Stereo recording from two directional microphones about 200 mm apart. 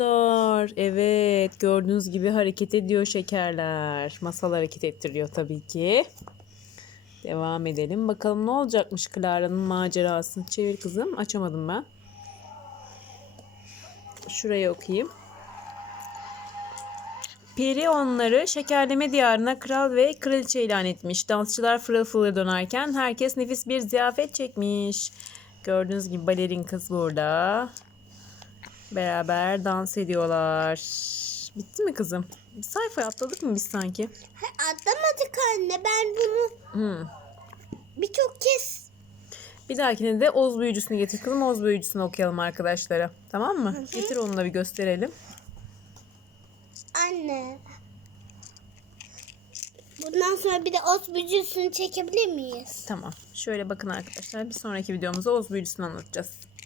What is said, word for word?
Evet, gördüğünüz gibi hareket ediyor şekerler. Masal hareket ettiriyor tabii ki. Devam edelim. Bakalım ne olacakmış Clara'nın macerası. Çevir kızım. Açamadım ben. Şuraya okuyayım. Peri onları şekerleme diyarına kral ve kraliçe ilan etmiş. Dansçılar fırıl fırıl dönerken herkes nefis bir ziyafet çekmiş. Gördüğünüz gibi balerin kız burada. Beraber dans ediyorlar. Bitti mi kızım? Bir sayfaya atladık mı biz sanki? Atlamadık anne. Ben bunu hmm. birçok kez. Bir dahakine de Oz büyücüsünü getir kızım. Oz büyücüsünü okuyalım arkadaşlara. Tamam mı? Hı hı. Getir onu da bir gösterelim. Anne. Bundan sonra bir de Oz büyücüsünü çekebilir miyiz? Tamam. Şöyle bakın arkadaşlar. Bir sonraki videomuzda Oz büyücüsünü anlatacağız.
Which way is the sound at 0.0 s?
35° left (ahead or behind).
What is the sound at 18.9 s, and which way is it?
Speech, 5° left (ahead or behind).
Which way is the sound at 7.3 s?
20° left (ahead or behind).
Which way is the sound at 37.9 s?
55° right (ahead or behind).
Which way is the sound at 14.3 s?
15° left (ahead or behind).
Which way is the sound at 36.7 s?
5° left (ahead or behind).